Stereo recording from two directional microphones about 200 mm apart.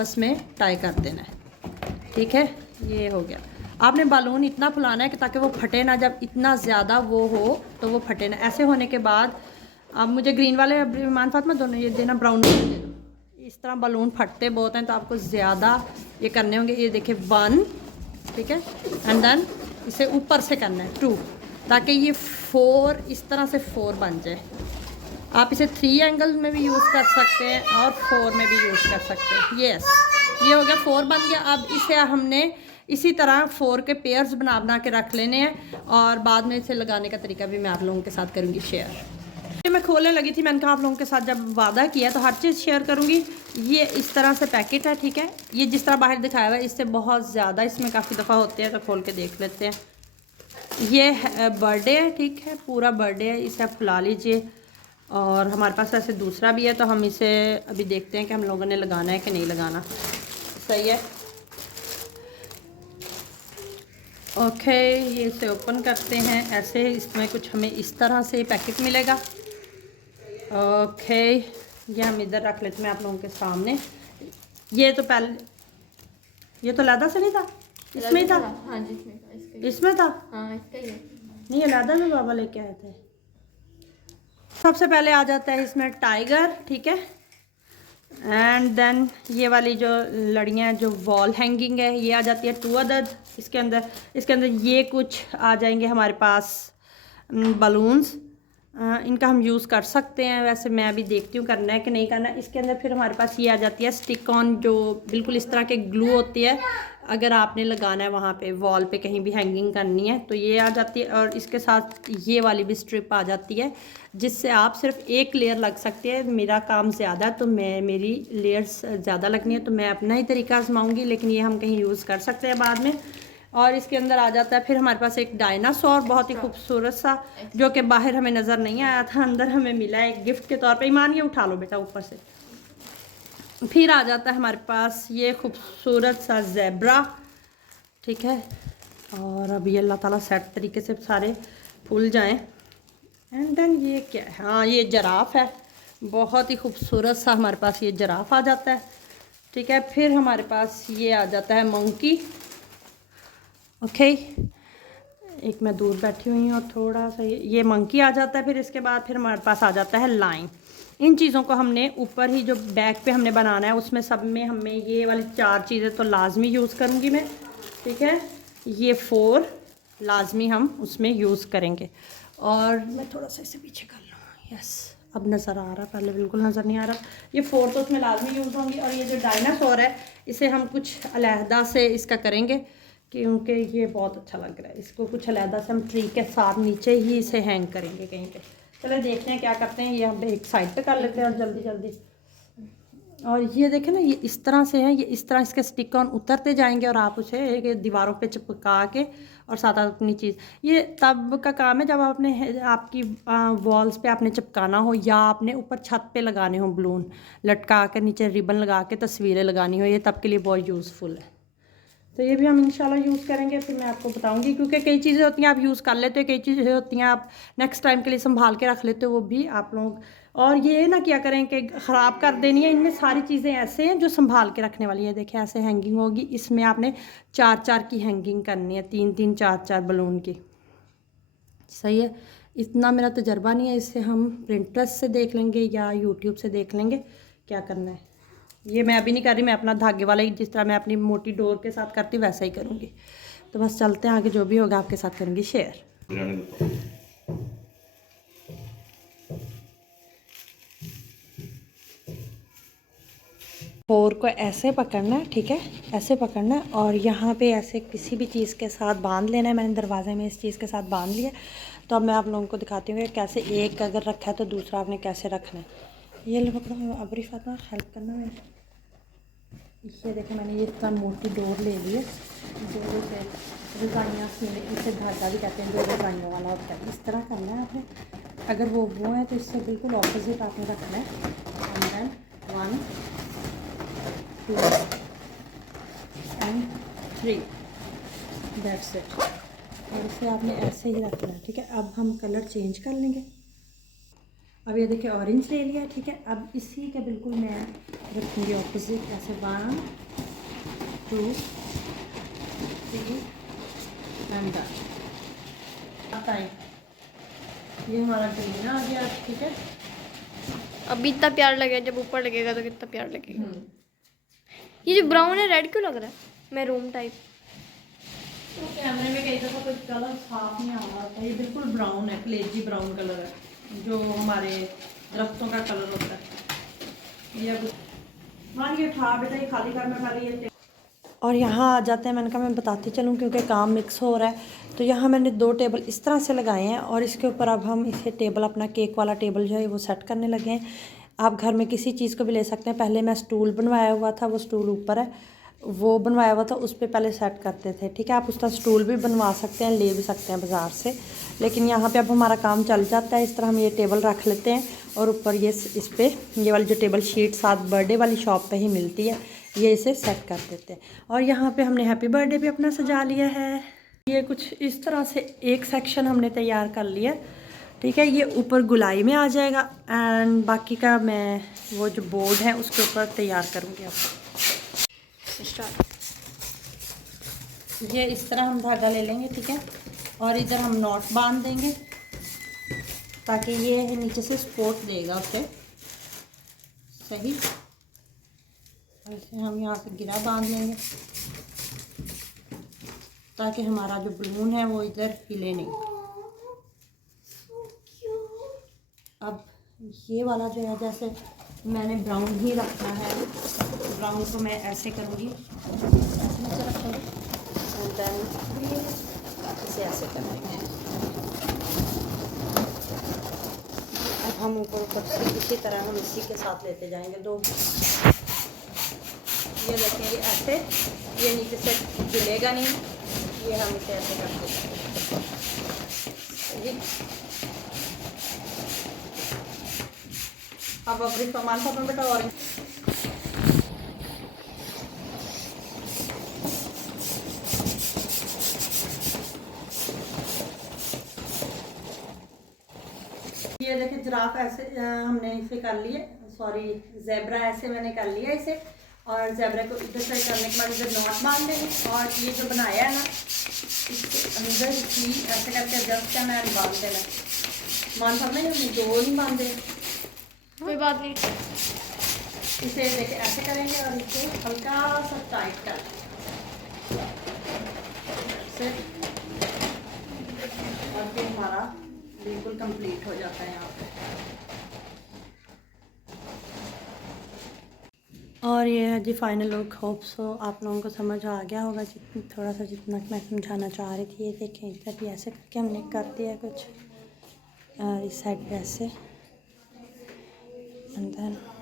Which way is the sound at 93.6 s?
60° left (ahead or behind).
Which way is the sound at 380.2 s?
30° right (ahead or behind).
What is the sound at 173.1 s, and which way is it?
A woman's voice, 25° left (ahead or behind).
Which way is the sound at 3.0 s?
60° left (ahead or behind).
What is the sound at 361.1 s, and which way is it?
A woman's voice, 10° right (ahead or behind).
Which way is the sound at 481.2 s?
5° right (ahead or behind).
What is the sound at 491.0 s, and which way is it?
A woman's voice, 5° right (ahead or behind).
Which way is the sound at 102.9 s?
50° left (ahead or behind).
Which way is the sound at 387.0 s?
25° right (ahead or behind).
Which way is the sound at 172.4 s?
45° left (ahead or behind).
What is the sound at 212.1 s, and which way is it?
A woman's voice, 50° left (ahead or behind).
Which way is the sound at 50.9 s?
55° left (ahead or behind).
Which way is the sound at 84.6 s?
50° left (ahead or behind).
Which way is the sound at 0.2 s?
55° left (ahead or behind).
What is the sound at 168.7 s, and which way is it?
A woman's voice, 60° left (ahead or behind).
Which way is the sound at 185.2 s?
35° left (ahead or behind).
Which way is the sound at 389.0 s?
30° right (ahead or behind).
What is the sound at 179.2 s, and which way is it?
Speech, 40° left (ahead or behind).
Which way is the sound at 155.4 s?
60° left (ahead or behind).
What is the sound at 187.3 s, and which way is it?
A woman's voice, 55° left (ahead or behind).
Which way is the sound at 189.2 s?
40° left (ahead or behind).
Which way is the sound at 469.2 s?
20° right (ahead or behind).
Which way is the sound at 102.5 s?
35° left (ahead or behind).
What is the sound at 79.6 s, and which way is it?
Speech, 60° left (ahead or behind).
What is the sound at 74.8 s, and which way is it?
Speech, 60° left (ahead or behind).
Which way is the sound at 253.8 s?
5° right (ahead or behind).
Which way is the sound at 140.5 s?
60° left (ahead or behind).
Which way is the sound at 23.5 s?
60° left (ahead or behind).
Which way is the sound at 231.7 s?
55° left (ahead or behind).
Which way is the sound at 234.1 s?
50° left (ahead or behind).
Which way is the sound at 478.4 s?
5° right (ahead or behind).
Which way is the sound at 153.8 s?
45° left (ahead or behind).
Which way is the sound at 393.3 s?
30° right (ahead or behind).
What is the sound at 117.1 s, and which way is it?
A woman's voice, 40° left (ahead or behind).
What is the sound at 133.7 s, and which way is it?
Speech, 60° left (ahead or behind).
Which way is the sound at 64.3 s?
60° left (ahead or behind).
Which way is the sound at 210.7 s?
55° left (ahead or behind).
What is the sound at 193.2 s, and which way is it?
A woman's voice, 35° left (ahead or behind).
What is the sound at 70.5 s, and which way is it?
A woman's voice, 60° left (ahead or behind).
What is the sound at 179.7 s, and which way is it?
A woman's voice, 50° left (ahead or behind).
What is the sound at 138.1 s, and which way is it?
A woman's voice, 50° left (ahead or behind).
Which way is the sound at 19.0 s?
50° left (ahead or behind).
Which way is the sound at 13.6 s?
55° left (ahead or behind).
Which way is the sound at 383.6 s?
20° right (ahead or behind).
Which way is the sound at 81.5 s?
60° left (ahead or behind).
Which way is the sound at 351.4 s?
5° right (ahead or behind).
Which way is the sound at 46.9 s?
40° left (ahead or behind).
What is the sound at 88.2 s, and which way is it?
Speech, 60° left (ahead or behind).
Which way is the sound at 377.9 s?
30° right (ahead or behind).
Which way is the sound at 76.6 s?
60° left (ahead or behind).